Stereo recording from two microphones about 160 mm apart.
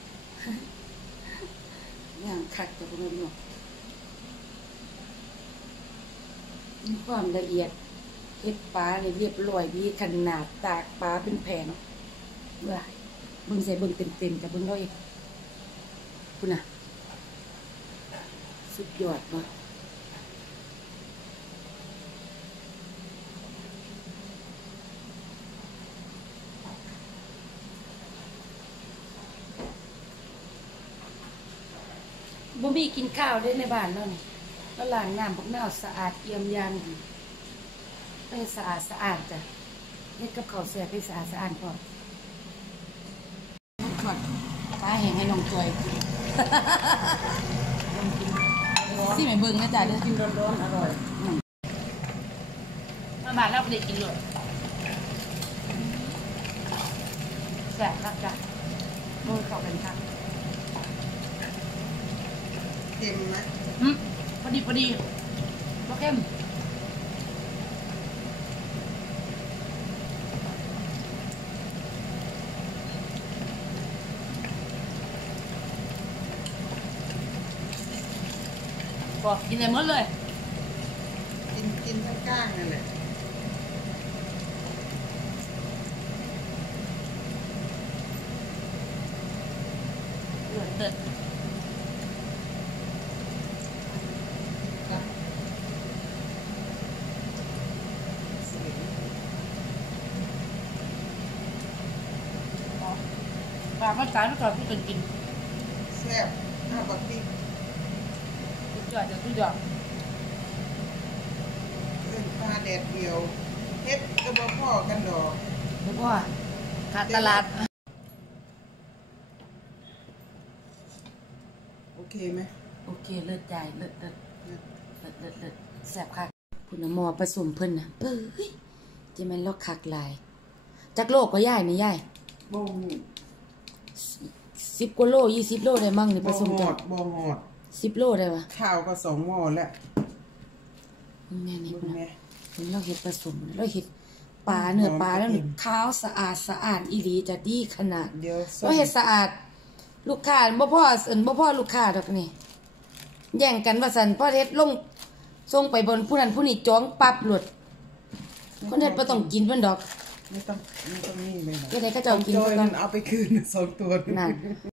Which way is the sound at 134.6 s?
30° left (ahead or behind).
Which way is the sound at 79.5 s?
5° right (ahead or behind).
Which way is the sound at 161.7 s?
25° left (ahead or behind).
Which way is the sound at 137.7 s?
30° left (ahead or behind).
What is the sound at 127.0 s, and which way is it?
Speech, 20° left (ahead or behind).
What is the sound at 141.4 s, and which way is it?
A woman's voice, 25° left (ahead or behind).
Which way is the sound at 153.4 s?
25° left (ahead or behind).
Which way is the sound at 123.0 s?
15° right (ahead or behind).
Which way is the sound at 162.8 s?
70° right (ahead or behind).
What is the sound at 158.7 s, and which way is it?
A woman's voice, 25° left (ahead or behind).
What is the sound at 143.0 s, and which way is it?
A woman's voice, 25° left (ahead or behind).